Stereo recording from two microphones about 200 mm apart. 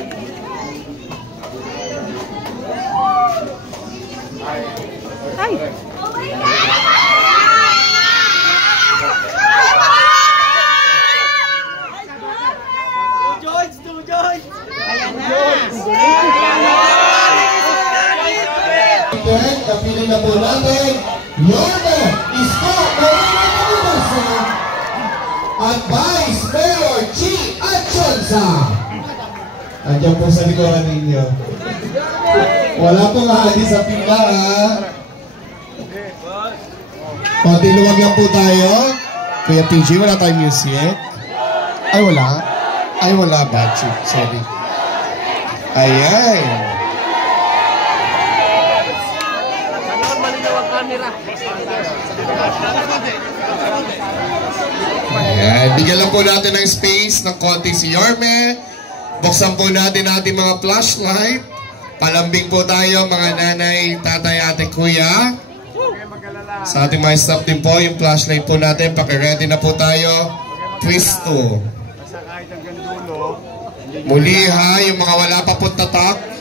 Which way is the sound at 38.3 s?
40° left (ahead or behind).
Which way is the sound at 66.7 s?
55° left (ahead or behind).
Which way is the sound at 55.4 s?
55° left (ahead or behind).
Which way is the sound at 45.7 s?
35° left (ahead or behind).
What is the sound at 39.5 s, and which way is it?
Speech, 40° left (ahead or behind).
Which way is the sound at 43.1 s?
35° left (ahead or behind).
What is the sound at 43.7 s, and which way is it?
Speech, 20° left (ahead or behind).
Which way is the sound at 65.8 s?
60° left (ahead or behind).